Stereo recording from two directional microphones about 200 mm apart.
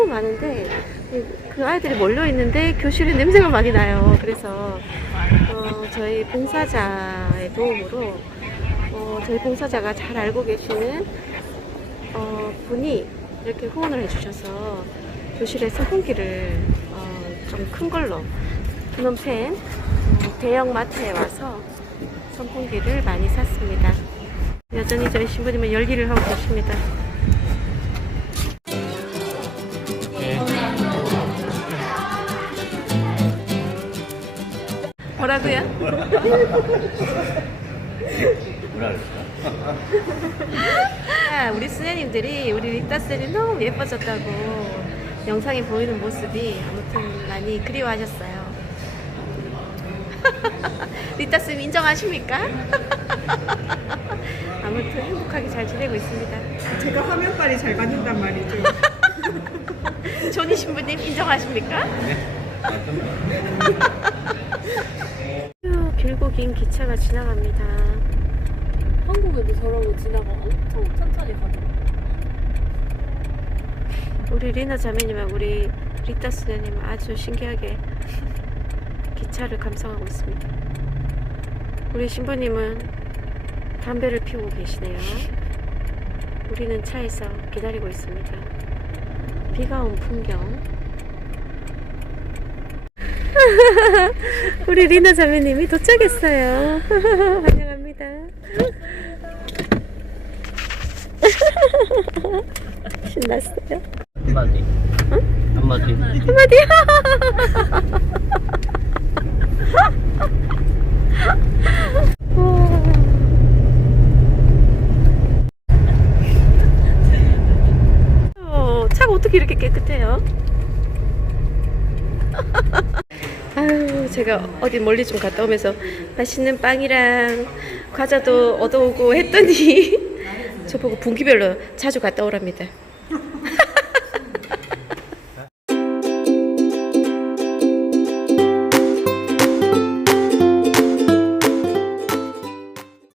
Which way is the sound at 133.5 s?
Centre (ahead or behind).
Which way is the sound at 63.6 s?
Centre (ahead or behind).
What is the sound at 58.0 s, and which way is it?
A woman's voice, centre (ahead or behind).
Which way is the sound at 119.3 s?
Centre (ahead or behind).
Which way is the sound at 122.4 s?
5° left (ahead or behind).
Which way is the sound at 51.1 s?
Centre (ahead or behind).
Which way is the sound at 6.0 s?
Centre (ahead or behind).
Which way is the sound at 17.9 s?
Centre (ahead or behind).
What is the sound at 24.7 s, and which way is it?
Speech, 5° right (ahead or behind).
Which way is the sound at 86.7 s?
5° right (ahead or behind).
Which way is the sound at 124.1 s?
5° right (ahead or behind).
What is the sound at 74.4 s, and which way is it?
Speech, centre (ahead or behind).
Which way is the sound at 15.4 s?
Centre (ahead or behind).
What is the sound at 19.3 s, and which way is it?
Speech, 5° right (ahead or behind).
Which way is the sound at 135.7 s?
5° right (ahead or behind).